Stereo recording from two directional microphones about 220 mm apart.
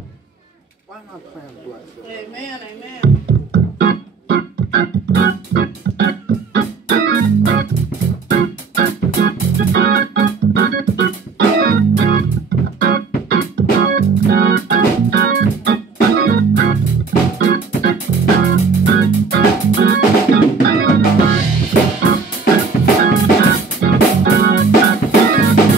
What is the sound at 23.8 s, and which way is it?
Music, 45° right (ahead or behind).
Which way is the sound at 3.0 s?
45° right (ahead or behind).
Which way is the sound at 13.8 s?
45° right (ahead or behind).